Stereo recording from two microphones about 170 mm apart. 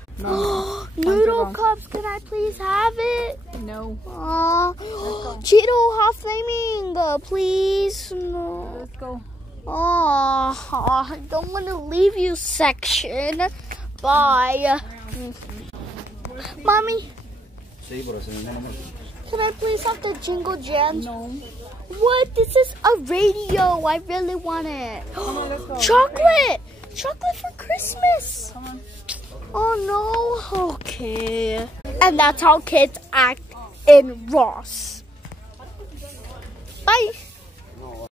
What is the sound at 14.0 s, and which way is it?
Speech, 10° right (ahead or behind).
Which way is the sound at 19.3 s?
30° right (ahead or behind).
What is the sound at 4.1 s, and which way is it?
A child's voice, 10° left (ahead or behind).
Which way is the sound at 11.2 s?
15° right (ahead or behind).